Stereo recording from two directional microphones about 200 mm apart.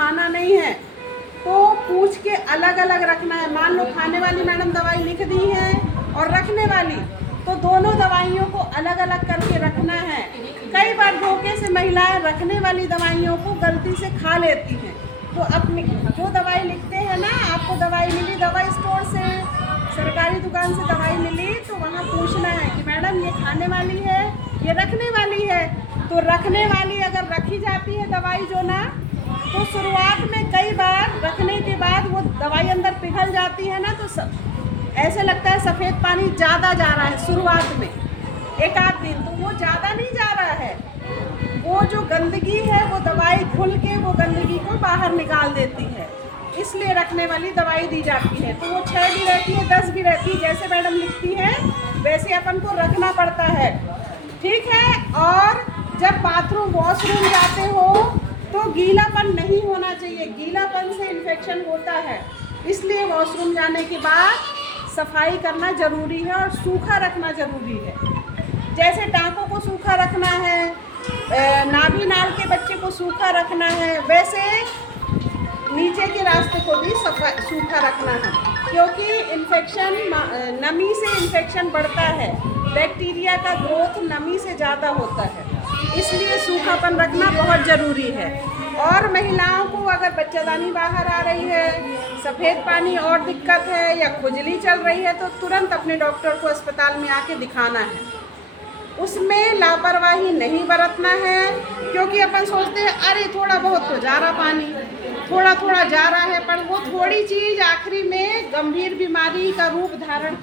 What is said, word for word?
खाना नहीं है तो पूछ के अलग अलग रखना है। मान लो खाने वाली मैडम दवाई लिख दी है और रखने वाली, तो दोनों दवाइयों को अलग अलग करके रखना है। कई बार धोखे से महिलाएं रखने वाली दवाइयों को गलती से खा लेती हैं। तो अपनी जो दवाई लिखते हैं ना, आपको दवाई मिली दवाई स्टोर से, सरकारी दुकान से दवाई मिली, तो वहाँ पूछना है कि मैडम ये खाने वाली है, ये रखने वाली है। तो रखने वाली अगर रखी जाती है दवाई जो ना, तो शुरुआत में कई बार रखने के बाद वो दवाई अंदर पिघल जाती है ना, तो सब ऐसे लगता है सफ़ेद पानी ज़्यादा जा रहा है शुरुआत में एक आध दिन, तो वो ज़्यादा नहीं जा रहा है। वो जो गंदगी है वो दवाई घुल के वो गंदगी को बाहर निकाल देती है, इसलिए रखने वाली दवाई दी जाती है। तो वो छः भी रहती है, दस भी रहती है, जैसे मैडम लिखती है वैसे अपन को रखना पड़ता है, ठीक है। और जब बाथरूम वॉशरूम जाते हो तो गीलापन नहीं होना चाहिए, गीलापन से इन्फेक्शन होता है, इसलिए वॉशरूम जाने के बाद सफाई करना ज़रूरी है और सूखा रखना ज़रूरी है। जैसे टाँकों को सूखा रखना है, नाभि नाल के बच्चे को सूखा रखना है, वैसे नीचे के रास्ते को भी सफा सूखा रखना है, क्योंकि इन्फेक्शन नमी से इन्फेक्शन बढ़ता है, बैक्टीरिया का ग्रोथ नमी से ज़्यादा होता है, इसलिए सूखापन रखना बहुत ज़रूरी है। और महिलाओं को अगर बच्चादानी बाहर आ रही है, सफ़ेद पानी और दिक्कत है या खुजली चल रही है, तो तुरंत अपने डॉक्टर को अस्पताल में आके दिखाना है। उसमें लापरवाही नहीं बरतना है, क्योंकि अपन सोचते हैं अरे थोड़ा बहुत तो जा रहा पानी, थोड़ा थोड़ा जा रहा है, पर वो थोड़ी चीज़ आखिरी में गंभीर बीमारी का रूप धारण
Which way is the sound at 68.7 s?
10° left (ahead or behind).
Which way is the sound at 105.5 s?
15° left (ahead or behind).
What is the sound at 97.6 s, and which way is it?
A woman's voice, 15° left (ahead or behind).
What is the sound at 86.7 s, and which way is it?
Speech, 10° left (ahead or behind).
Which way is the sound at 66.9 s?
10° left (ahead or behind).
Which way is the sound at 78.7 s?
20° left (ahead or behind).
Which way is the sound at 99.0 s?
10° left (ahead or behind).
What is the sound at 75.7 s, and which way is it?
Speech, 15° left (ahead or behind).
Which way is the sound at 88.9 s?
15° left (ahead or behind).